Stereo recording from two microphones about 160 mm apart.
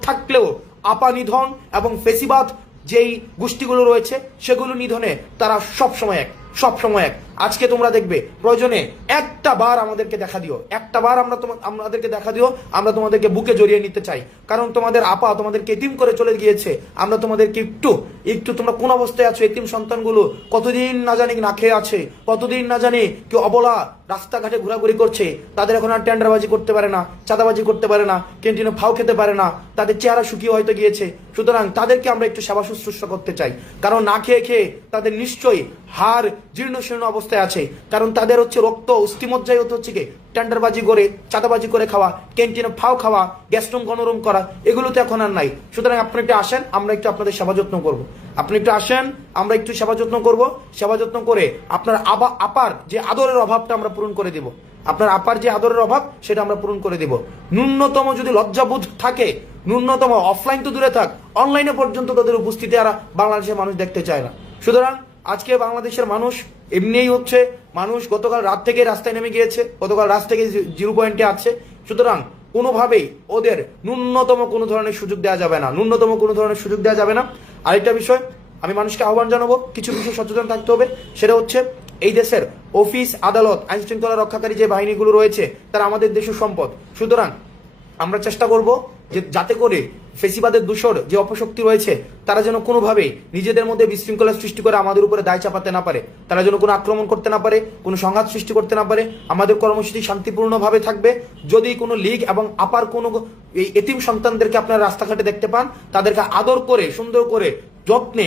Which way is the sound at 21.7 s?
5° right (ahead or behind).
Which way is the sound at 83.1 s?
5° right (ahead or behind).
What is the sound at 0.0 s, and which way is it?
Speech, 5° right (ahead or behind).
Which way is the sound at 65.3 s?
5° right (ahead or behind).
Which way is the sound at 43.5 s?
5° right (ahead or behind).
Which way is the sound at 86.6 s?
Centre (ahead or behind).